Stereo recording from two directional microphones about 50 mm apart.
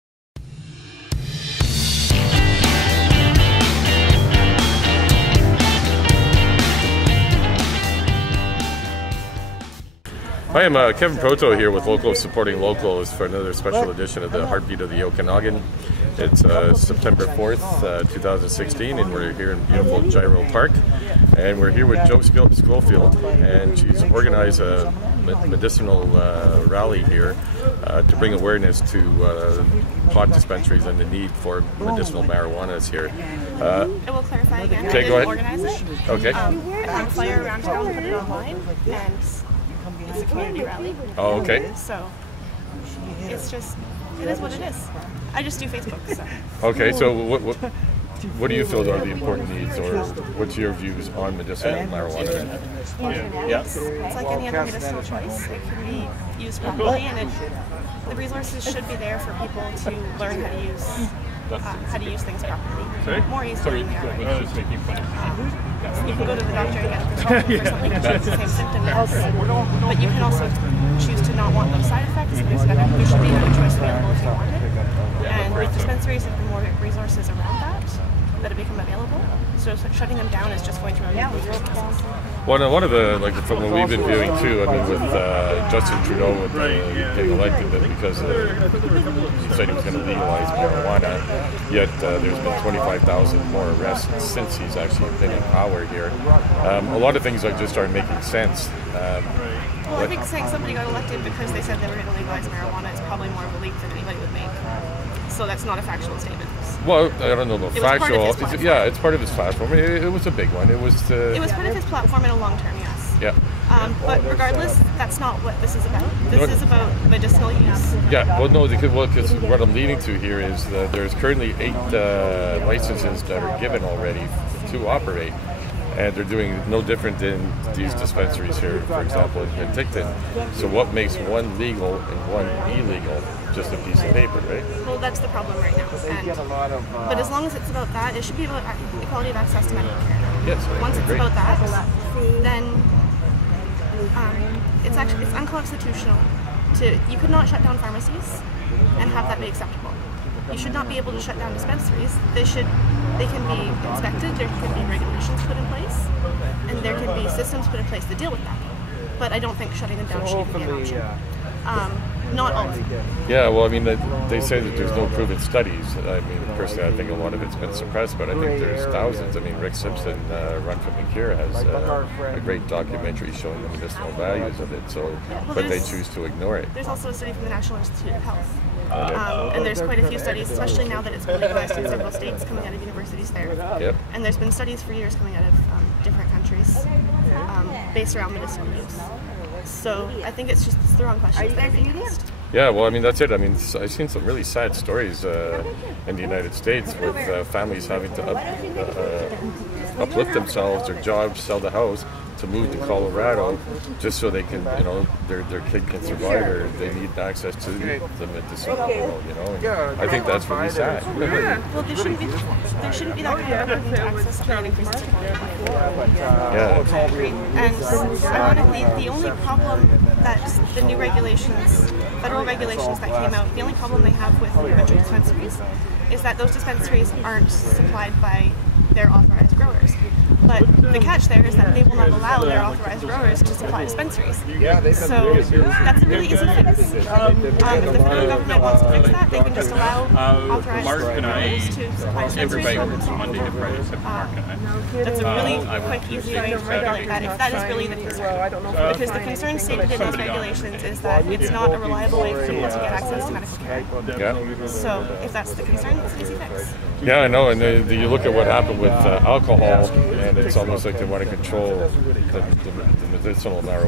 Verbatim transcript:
I am uh, Kevin Proto here with Local Supporting Locals for another special edition of the Heartbeat of the Okanagan. It's uh, September fourth, uh, two thousand sixteen, and we're here in beautiful Gyro Park. And we're here with Jo Schofield, and she's organized a medicinal uh, rally here uh, to bring awareness to uh, pot dispensaries and the need for medicinal marijuana here. Uh, I will clarify again. Okay, go ahead. Organize it. Okay. Um, I found a flyer around town, put it online, and it's a community rally. Oh, okay. So it's just, it is what it is. I just do Facebook. So. Okay, so what, what what do you feel are the important needs, or what's your views on medicinal marijuana? Yeah, yeah. It's, it's like any other medicinal choice. It can be used properly, and it, the resources should be there for people to learn how to use uh, how to use things properly. Sorry? More easily than they are. Um, you can go to the doctor and get a prescription for something that treats the same symptom, yes. But you can also choose to not want those side effects. There's another, there should be another choice available if you want it. And with dispensaries, there's more resources around that that have become available. So shutting them down is just going to remove resources. One of, one of the, like from what we've been viewing too, I mean with uh, Justin Trudeau with, uh, getting elected because uh, he said he was going to legalize marijuana, yet uh, there's been twenty-five thousand more arrests since he's actually been in power here. Um, a lot of things like just started making sense. Um, well, I think saying somebody got elected because they said they were going to legalize marijuana is probably more of a leap than anybody would make. So that's not a factual statement. Well, I don't know about it factual. It's, yeah, it's part of his platform. It, it was a big one. It was. Uh, it was part of his platform in a long term, yes. Yeah. Um, but regardless, that's not what this is about. This no, is about medicinal use. Yeah. Well, no, because well, what I'm leading to here is that there's currently eight uh, licenses that are given already to operate. And they're doing no different than these dispensaries here, for example, in Penticton. So what makes one legal and one illegal? Just a piece of paper, right? Well, that's the problem right now. And, but as long as it's about that, it should be about equality of access to medical care. Yes, once it's about that, then um, it's actually it's unconstitutional. To you could not shut down pharmacies and have that be acceptable. You should not be able to shut down dispensaries. They should, they can be inspected, there can be regulations put in place, and there can be systems put in place to deal with that. But I don't think shutting them down should be an option. Um, not all of them. Yeah, well, I mean, they say that there's no proven studies. I mean, personally, I think a lot of it's been suppressed, but I think there's thousands. I mean, Rick Simpson, uh, Run from the Cure, has uh, a great documentary showing the medicinal values of it, so, well, but they choose to ignore it. There's also a study from the National Institute of Health. Okay. Um, and there's quite a few studies, especially now that it's been legalized in several states, coming out of universities there. Yep. And there's been studies for years coming out of um, different countries um, based around medicinal use. So I think it's just it's the wrong questions that are being asked. Yeah, well, I mean, that's it. I mean, I've seen some really sad stories uh, in the United States with uh, families having to up, uh, uplift themselves, their jobs, sell the house, to move to Colorado just so they can, you know, their their kid can survive, or they need access to the medicinal world, you know. And I think that's really sad. Yeah. Well, there shouldn't be there shouldn't be that kind of ability to access something that increases your quality of life. Yeah. And ironically, the only problem that the new regulations, federal regulations that came out, the only problem they have with medical dispensaries is that those dispensaries aren't supplied by their authorized growers. But the catch there is that they will not allow their authorized growers to supply dispensaries. So that's a really easy fix. Um, if the federal government wants to fix that, they can just allow authorized growers to supply dispensaries. Um, that's a really quick, easy way to regulate that, if that is really the concern. Because the concern stated in those regulations is that it's not a reliable way for people to get access to medical care. Yeah. So if that's the concern, it's an easy fix. Yeah, I know, and the, the, you look at what happened with uh, alcohol, and it's almost like they want to control the, the, the medicinal marijuana.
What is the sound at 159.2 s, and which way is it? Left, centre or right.
Speech, centre.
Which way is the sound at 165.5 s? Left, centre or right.
Centre.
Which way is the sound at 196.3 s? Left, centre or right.
Centre.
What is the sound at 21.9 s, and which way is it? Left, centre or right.
Speech, centre.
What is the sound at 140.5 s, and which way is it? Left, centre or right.
Speech, centre.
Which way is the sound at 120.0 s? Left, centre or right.
Centre.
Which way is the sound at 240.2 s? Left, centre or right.
Centre.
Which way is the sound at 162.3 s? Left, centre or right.
Centre.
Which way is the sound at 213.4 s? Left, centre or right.
Right.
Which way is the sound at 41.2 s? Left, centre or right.
Centre.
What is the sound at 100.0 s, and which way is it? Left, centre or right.
Speech, centre.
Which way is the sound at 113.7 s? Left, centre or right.
Centre.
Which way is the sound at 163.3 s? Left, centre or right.
Centre.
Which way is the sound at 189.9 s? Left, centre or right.
Centre.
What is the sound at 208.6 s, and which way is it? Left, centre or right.
Speech, right.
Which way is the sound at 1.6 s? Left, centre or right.
Centre.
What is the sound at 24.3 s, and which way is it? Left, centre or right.
Speech, centre.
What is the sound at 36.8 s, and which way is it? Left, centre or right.
Speech, centre.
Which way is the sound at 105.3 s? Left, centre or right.
Centre.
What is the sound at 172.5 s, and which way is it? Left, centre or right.
Speech, centre.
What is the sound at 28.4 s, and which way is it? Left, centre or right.
Speech, left.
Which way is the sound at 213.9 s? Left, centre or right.
Centre.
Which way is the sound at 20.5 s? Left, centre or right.
Centre.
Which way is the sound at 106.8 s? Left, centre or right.
Centre.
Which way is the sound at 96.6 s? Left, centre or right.
Centre.